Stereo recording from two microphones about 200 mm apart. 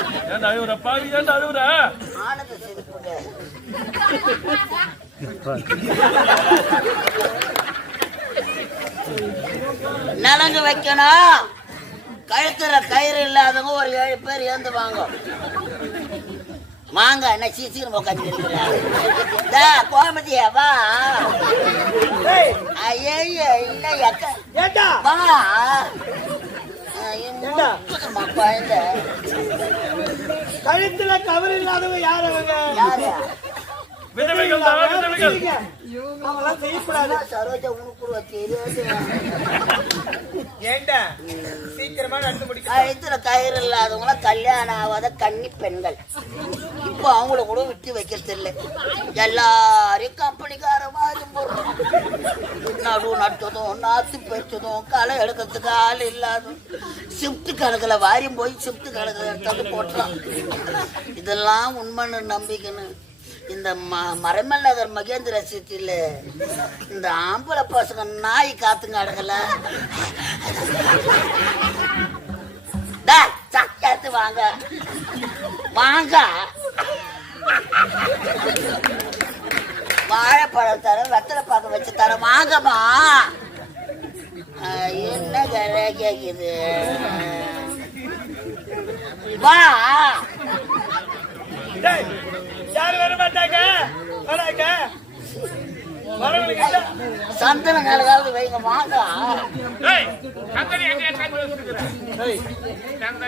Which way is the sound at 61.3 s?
Centre (ahead or behind).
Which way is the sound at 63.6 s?
Centre (ahead or behind).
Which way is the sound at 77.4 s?
5° right (ahead or behind).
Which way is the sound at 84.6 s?
Centre (ahead or behind).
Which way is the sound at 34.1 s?
5° left (ahead or behind).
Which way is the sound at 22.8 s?
5° right (ahead or behind).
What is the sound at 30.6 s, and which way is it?
A man's voice, 20° left (ahead or behind).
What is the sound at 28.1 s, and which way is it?
A woman's voice, centre (ahead or behind).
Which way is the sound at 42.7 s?
Centre (ahead or behind).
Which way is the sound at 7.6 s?
30° right (ahead or behind).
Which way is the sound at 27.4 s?
20° left (ahead or behind).